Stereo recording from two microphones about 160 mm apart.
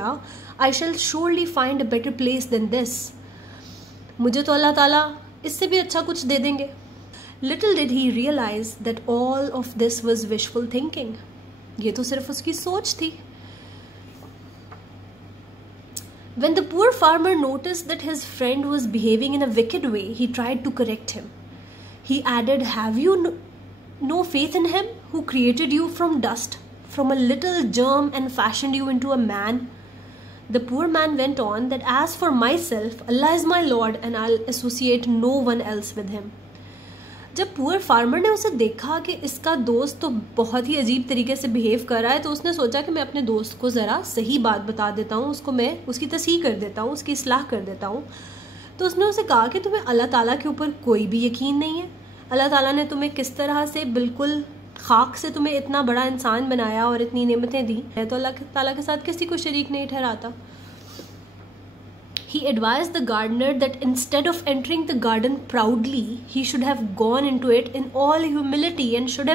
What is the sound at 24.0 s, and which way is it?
A woman's voice, 20° right (ahead or behind).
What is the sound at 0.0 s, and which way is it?
A woman's voice, 15° right (ahead or behind).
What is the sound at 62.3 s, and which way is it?
A woman's voice, 10° right (ahead or behind).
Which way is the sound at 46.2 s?
15° right (ahead or behind).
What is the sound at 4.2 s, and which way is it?
A woman's voice, 20° right (ahead or behind).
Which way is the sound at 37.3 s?
15° right (ahead or behind).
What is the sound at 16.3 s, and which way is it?
A woman's voice, 20° right (ahead or behind).